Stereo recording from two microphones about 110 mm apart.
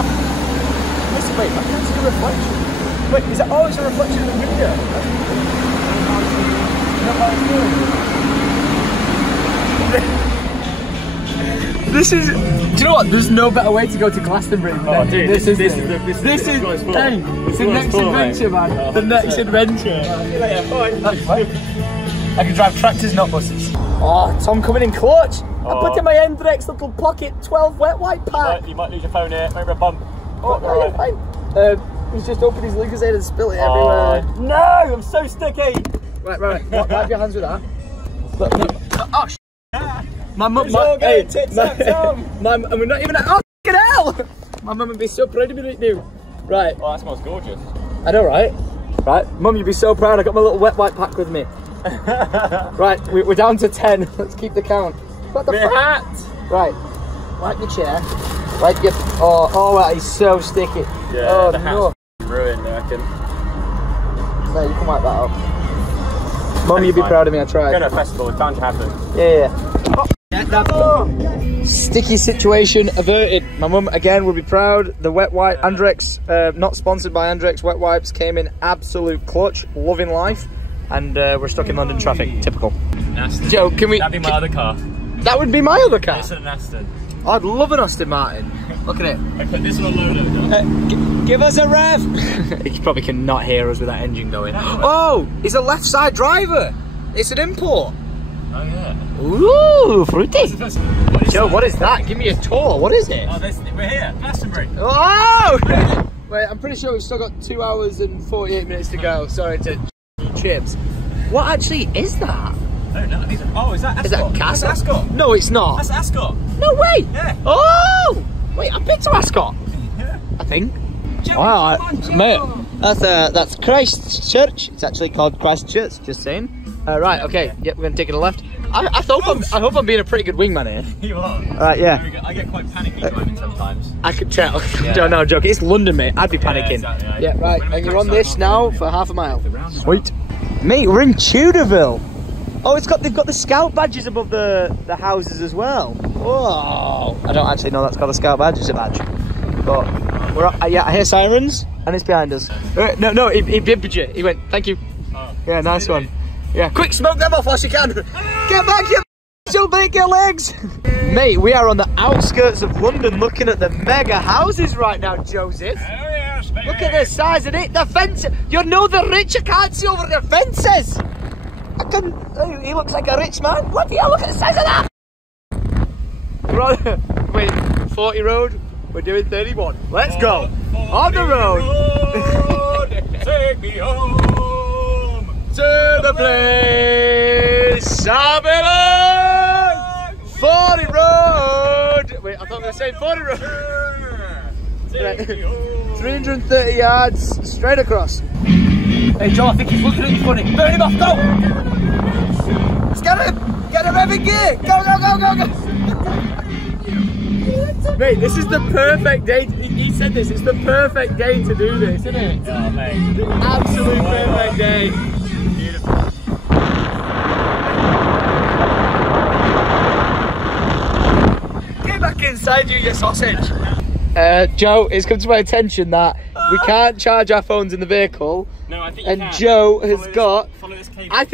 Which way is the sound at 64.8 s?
Centre (ahead or behind).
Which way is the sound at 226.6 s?
15° right (ahead or behind).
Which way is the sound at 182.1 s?
25° right (ahead or behind).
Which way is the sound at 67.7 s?
30° right (ahead or behind).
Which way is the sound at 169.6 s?
35° left (ahead or behind).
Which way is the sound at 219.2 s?
60° right (ahead or behind).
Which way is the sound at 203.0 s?
45° left (ahead or behind).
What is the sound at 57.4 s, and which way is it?
Speech, 25° right (ahead or behind).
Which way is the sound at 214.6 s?
60° left (ahead or behind).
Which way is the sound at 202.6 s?
20° right (ahead or behind).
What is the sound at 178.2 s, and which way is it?
Speech, 25° right (ahead or behind).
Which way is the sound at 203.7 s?
40° left (ahead or behind).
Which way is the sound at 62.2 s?
30° right (ahead or behind).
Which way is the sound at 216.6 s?
65° right (ahead or behind).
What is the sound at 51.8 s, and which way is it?
Speech, 45° right (ahead or behind).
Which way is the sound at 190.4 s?
35° right (ahead or behind).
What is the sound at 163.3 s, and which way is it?
Speech, 30° right (ahead or behind).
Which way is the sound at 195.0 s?
20° right (ahead or behind).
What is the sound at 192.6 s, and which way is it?
Speech, centre (ahead or behind).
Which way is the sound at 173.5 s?
20° right (ahead or behind).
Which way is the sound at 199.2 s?
15° left (ahead or behind).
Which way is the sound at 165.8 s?
30° left (ahead or behind).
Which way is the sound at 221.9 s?
15° left (ahead or behind).